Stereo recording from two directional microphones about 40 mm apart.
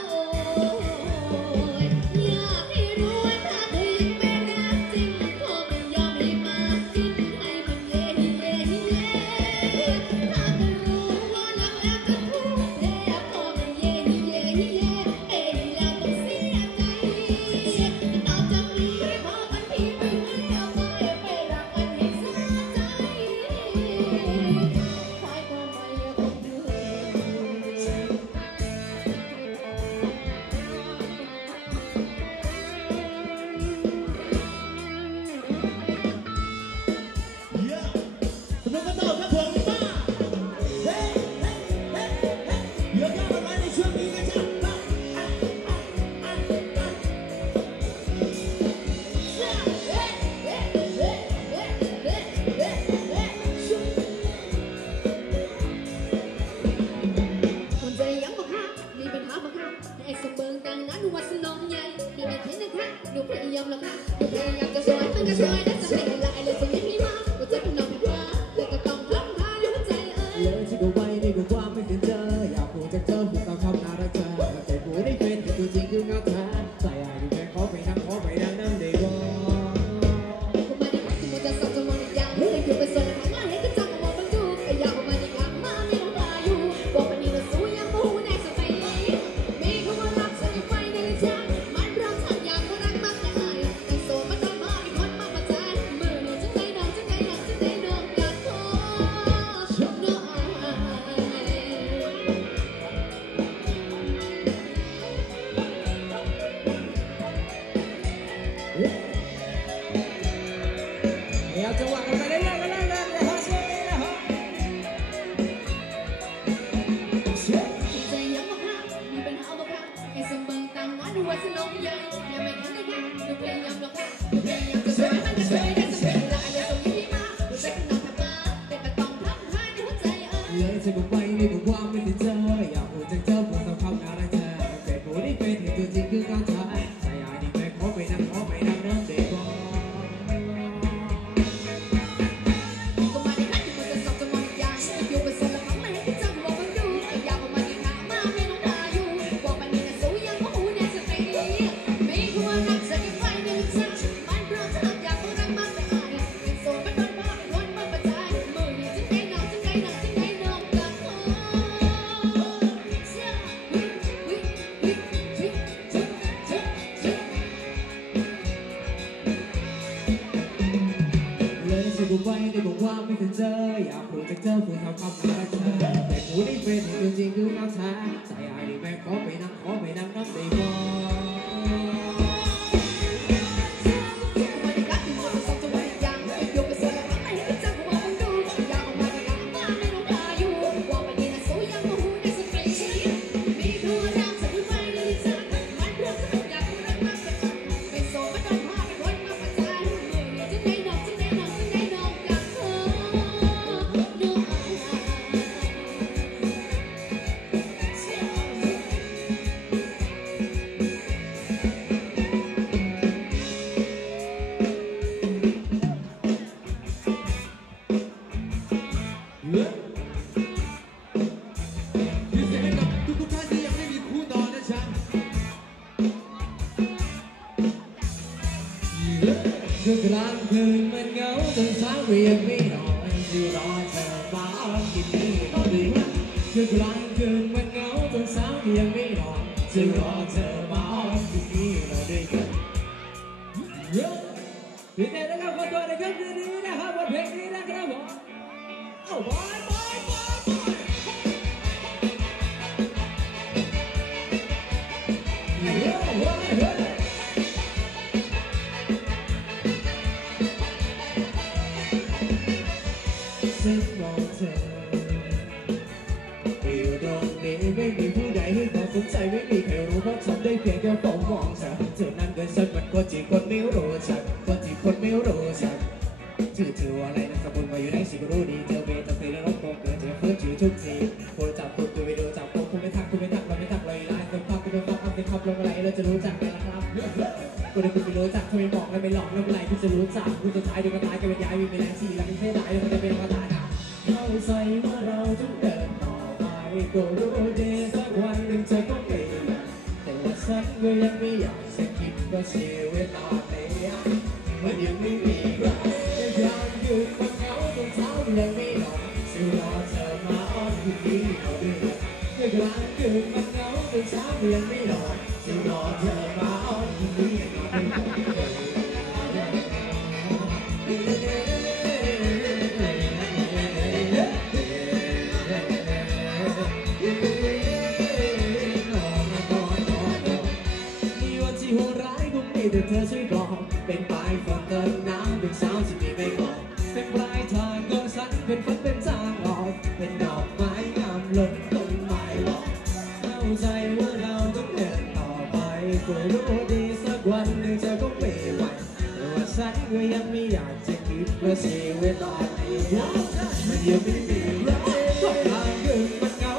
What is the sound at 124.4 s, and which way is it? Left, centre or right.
Music, right.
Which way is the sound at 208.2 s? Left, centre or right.
Right.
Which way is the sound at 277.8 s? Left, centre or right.
Right.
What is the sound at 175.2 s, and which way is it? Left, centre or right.
Music, right.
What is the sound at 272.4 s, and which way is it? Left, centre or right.
Music, right.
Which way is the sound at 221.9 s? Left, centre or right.
Right.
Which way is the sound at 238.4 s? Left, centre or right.
Right.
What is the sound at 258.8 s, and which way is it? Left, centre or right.
Music, right.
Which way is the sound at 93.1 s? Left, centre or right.
Right.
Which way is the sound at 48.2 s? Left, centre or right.
Right.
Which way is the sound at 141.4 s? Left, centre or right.
Right.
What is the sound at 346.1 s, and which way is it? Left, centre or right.
Music, centre.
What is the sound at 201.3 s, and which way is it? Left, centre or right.
Music, right.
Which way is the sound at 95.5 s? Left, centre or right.
Right.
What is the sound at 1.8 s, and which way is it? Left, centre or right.
Music, right.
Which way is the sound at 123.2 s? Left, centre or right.
Right.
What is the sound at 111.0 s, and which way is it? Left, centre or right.
Music, centre.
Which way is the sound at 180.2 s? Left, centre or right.
Right.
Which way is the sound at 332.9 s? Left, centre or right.
Right.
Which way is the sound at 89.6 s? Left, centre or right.
Right.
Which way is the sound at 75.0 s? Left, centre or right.
Right.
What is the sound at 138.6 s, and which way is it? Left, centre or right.
Music, right.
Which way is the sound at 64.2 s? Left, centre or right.
Right.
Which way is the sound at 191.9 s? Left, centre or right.
Right.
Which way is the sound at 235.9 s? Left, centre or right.
Right.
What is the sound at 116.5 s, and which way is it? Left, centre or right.
Music, right.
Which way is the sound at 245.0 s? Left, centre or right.
Right.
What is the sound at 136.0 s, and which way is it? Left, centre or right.
Music, right.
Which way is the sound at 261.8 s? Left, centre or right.
Right.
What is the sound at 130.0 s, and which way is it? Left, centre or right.
Music, right.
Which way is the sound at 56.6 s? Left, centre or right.
Right.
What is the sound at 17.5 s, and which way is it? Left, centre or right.
Music, right.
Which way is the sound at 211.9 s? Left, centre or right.
Right.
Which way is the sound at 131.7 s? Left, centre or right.
Right.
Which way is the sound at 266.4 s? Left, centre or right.
Right.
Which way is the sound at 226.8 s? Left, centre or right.
Right.